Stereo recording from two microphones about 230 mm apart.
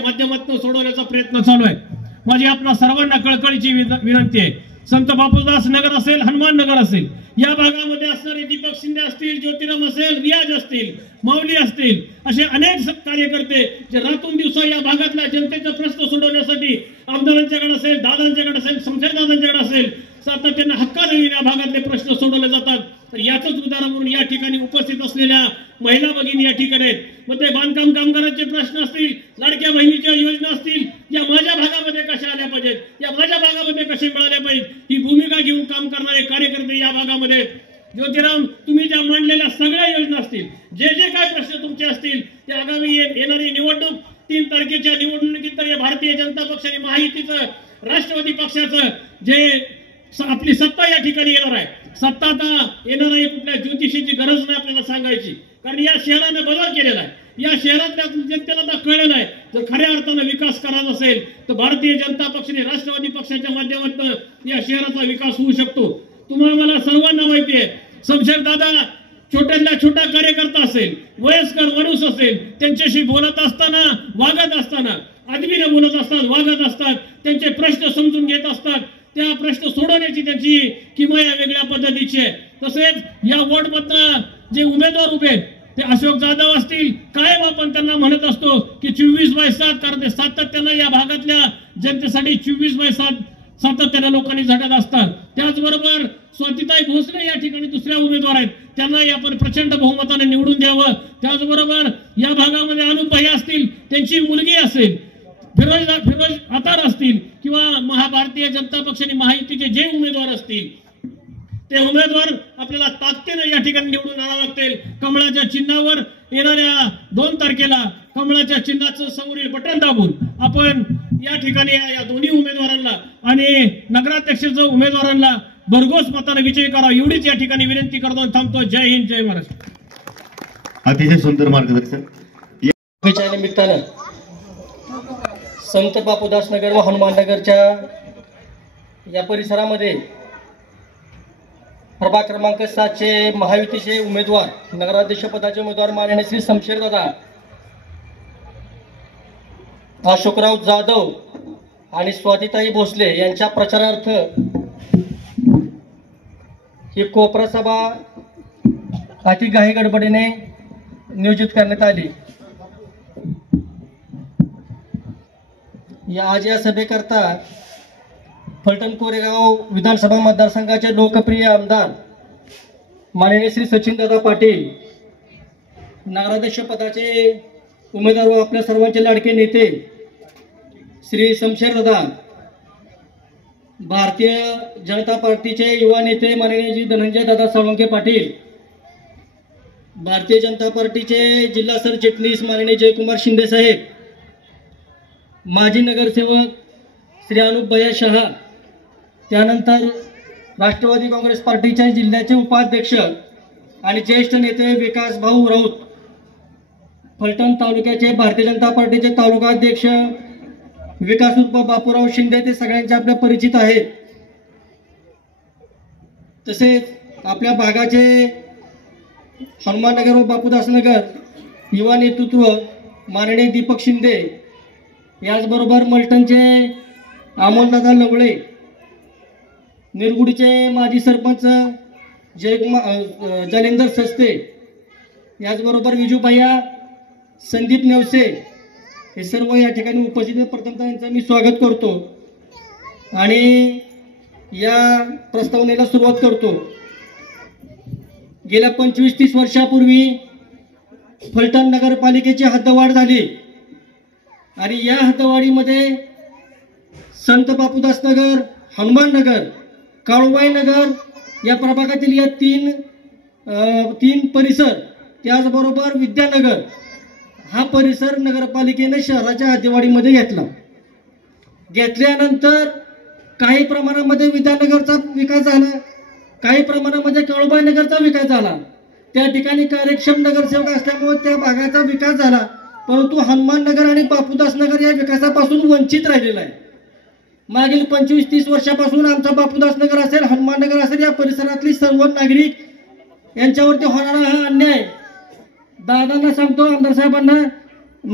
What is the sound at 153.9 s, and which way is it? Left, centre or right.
A man's voice, right.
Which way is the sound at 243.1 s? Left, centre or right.
Right.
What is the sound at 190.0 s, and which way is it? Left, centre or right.
Speech, right.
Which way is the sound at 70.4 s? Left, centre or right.
Right.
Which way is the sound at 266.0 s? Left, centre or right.
Right.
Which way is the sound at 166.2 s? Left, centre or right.
Right.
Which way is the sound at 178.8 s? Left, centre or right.
Right.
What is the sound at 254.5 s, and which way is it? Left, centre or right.
A man's voice, right.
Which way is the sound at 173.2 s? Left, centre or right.
Right.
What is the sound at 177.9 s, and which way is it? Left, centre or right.
A man's voice, right.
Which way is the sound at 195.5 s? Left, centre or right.
Right.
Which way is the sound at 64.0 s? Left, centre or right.
Right.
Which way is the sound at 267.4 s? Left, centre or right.
Right.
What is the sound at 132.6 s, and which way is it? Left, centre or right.
Speech, right.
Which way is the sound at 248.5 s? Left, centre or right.
Right.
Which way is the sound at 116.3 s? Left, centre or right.
Right.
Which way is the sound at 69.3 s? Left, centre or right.
Right.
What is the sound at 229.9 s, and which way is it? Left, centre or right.
Speech, right.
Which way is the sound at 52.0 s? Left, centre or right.
Right.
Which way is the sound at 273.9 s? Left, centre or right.
Right.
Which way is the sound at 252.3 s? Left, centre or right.
Right.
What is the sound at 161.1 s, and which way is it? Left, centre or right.
A man's voice, right.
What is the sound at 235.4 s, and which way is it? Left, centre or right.
Speech, right.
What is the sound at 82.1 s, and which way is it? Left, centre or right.
A man's voice, right.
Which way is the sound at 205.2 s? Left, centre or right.
Right.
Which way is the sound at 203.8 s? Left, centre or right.
Right.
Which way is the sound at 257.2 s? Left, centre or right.
Right.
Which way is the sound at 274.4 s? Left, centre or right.
Right.